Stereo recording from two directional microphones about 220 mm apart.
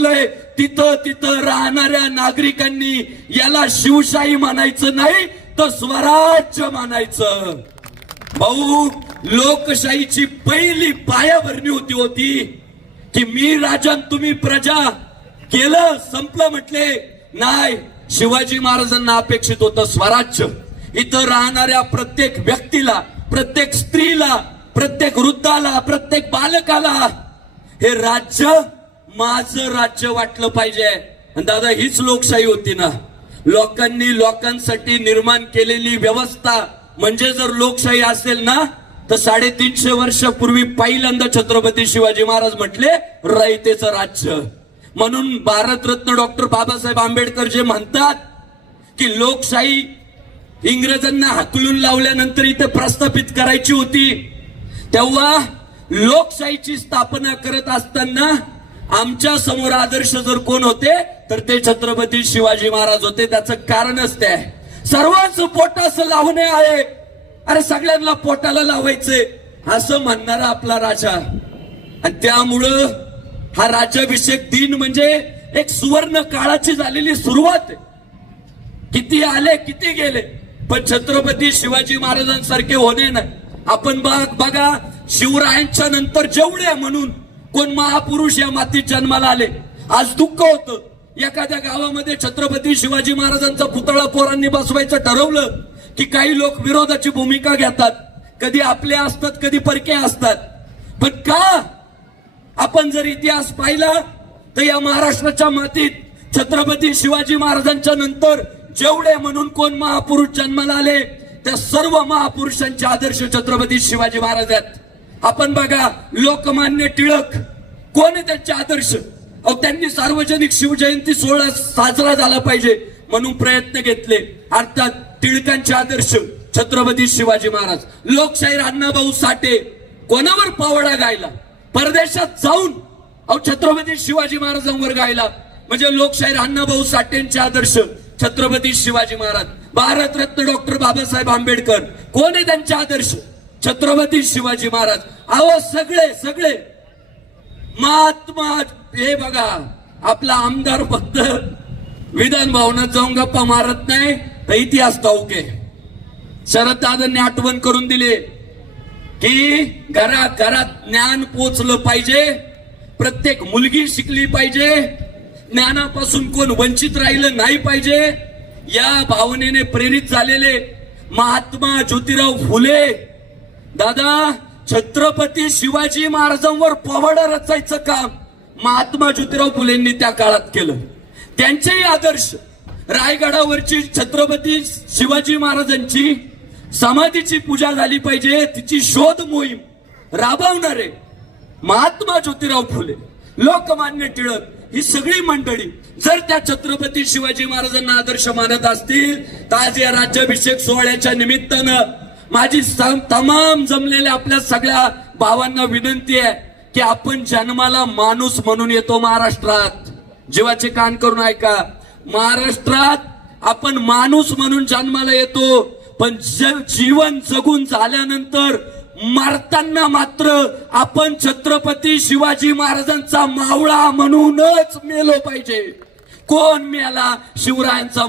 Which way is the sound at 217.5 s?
10° left (ahead or behind).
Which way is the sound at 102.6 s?
10° left (ahead or behind).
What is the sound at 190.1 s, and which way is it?
A man's voice, 10° left (ahead or behind).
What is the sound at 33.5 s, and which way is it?
A man's voice, 10° left (ahead or behind).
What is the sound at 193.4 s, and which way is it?
A man's voice, 10° left (ahead or behind).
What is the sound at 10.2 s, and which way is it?
A man's voice, 10° left (ahead or behind).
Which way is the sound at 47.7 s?
25° right (ahead or behind).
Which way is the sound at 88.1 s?
10° left (ahead or behind).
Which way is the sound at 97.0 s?
10° left (ahead or behind).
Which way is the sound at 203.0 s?
10° left (ahead or behind).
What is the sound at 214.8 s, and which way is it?
Speech, 25° right (ahead or behind).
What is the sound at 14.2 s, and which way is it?
A man's voice, 10° left (ahead or behind).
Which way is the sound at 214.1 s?
10° left (ahead or behind).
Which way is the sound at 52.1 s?
10° left (ahead or behind).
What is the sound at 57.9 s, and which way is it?
A man's voice, 10° left (ahead or behind).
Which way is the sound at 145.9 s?
10° left (ahead or behind).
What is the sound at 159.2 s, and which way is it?
A man's voice, 10° left (ahead or behind).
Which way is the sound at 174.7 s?
10° left (ahead or behind).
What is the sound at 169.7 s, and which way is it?
A man's voice, 10° left (ahead or behind).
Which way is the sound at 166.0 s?
10° left (ahead or behind).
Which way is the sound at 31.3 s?
10° left (ahead or behind).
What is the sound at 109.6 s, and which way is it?
A man's voice, 10° left (ahead or behind).